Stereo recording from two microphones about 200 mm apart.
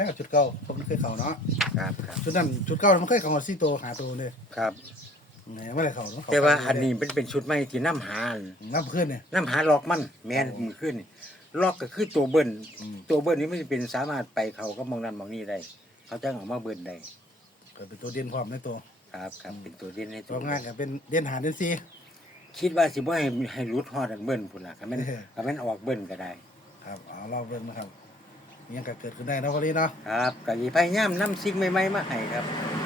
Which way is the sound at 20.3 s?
40° left (ahead or behind).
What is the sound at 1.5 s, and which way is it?
Speech, centre (ahead or behind).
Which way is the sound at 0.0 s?
45° left (ahead or behind).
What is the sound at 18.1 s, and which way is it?
Speech, 45° left (ahead or behind).